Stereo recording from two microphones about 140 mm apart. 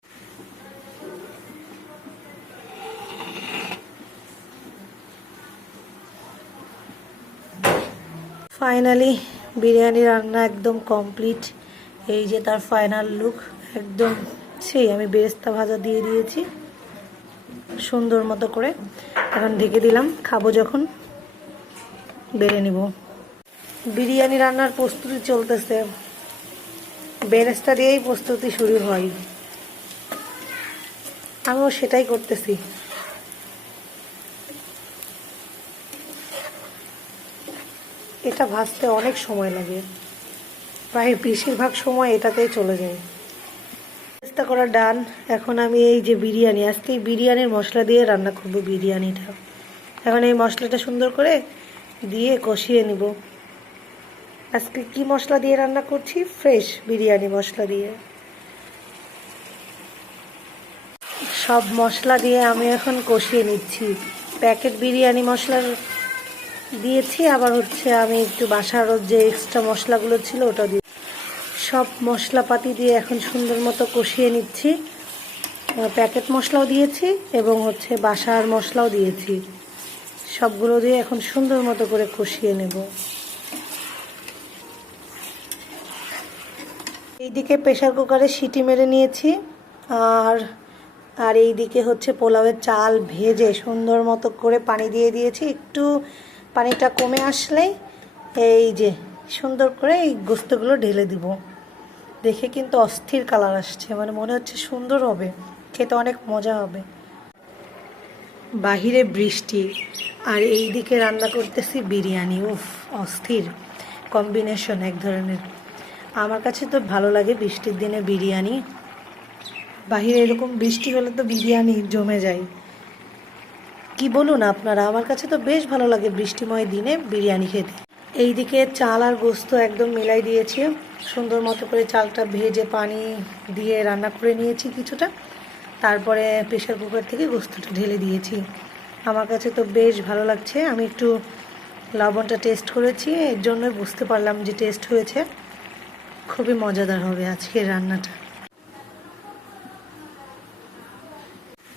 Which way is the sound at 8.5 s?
Centre (ahead or behind).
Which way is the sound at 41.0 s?
Centre (ahead or behind).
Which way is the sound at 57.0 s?
15° left (ahead or behind).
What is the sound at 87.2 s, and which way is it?
A woman's voice, centre (ahead or behind).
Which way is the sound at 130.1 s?
5° left (ahead or behind).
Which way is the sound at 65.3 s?
Centre (ahead or behind).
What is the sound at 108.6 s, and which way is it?
A woman's voice, 5° left (ahead or behind).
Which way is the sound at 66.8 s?
Centre (ahead or behind).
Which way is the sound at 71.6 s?
Centre (ahead or behind).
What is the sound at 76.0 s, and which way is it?
Speech, centre (ahead or behind).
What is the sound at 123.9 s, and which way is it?
A woman's voice, centre (ahead or behind).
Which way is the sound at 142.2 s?
Centre (ahead or behind).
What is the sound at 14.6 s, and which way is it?
A woman's voice, 5° left (ahead or behind).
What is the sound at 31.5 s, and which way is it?
Speech, 5° right (ahead or behind).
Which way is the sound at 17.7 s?
5° left (ahead or behind).